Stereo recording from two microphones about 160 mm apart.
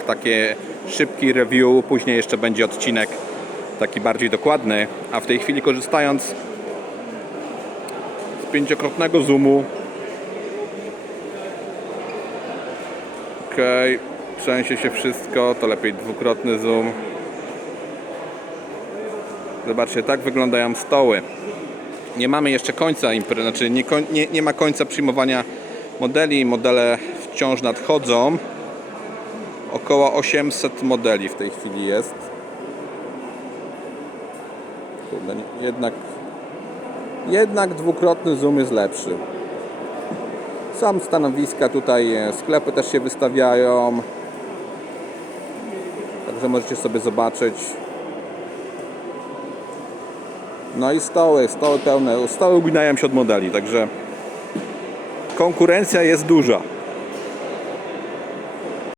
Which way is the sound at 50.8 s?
40° left (ahead or behind).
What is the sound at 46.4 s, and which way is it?
Speech, 35° left (ahead or behind).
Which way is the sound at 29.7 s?
15° left (ahead or behind).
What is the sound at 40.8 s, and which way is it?
Speech, 35° left (ahead or behind).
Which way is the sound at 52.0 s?
40° left (ahead or behind).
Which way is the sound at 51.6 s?
20° left (ahead or behind).